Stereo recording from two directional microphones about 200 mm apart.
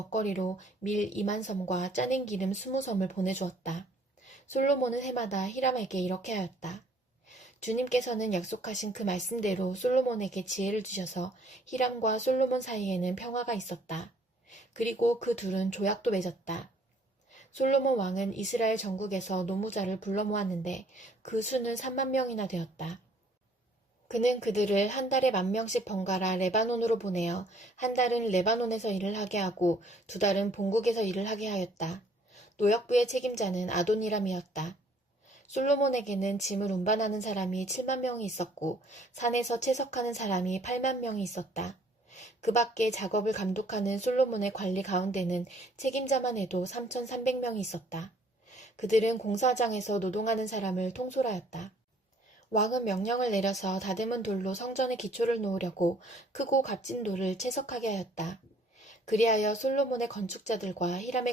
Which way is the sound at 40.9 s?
35° left (ahead or behind).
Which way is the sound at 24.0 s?
35° left (ahead or behind).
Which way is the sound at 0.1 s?
35° left (ahead or behind).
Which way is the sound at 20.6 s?
35° left (ahead or behind).